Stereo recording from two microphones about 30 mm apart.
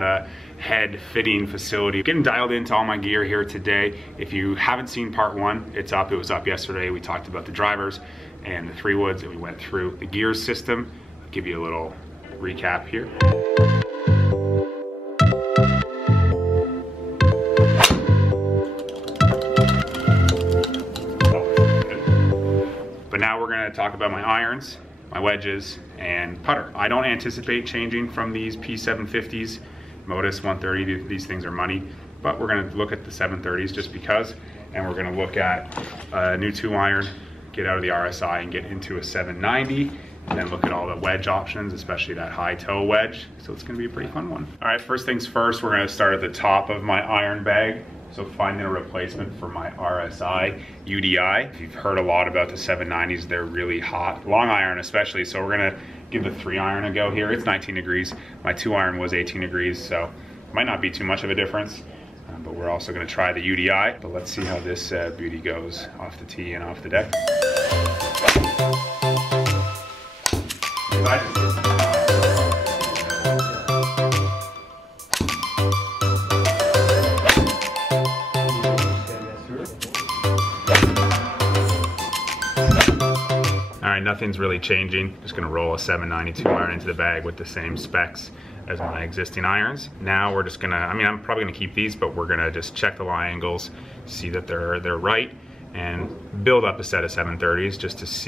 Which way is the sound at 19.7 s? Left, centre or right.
Centre.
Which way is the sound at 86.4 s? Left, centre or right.
Centre.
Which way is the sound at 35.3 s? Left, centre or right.
Left.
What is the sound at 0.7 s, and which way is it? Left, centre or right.
Speech, centre.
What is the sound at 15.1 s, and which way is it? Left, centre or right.
Music, centre.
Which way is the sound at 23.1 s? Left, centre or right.
Centre.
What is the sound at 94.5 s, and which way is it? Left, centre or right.
Speech, centre.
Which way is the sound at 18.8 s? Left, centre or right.
Centre.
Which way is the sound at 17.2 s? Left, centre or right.
Centre.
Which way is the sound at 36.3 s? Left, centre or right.
Centre.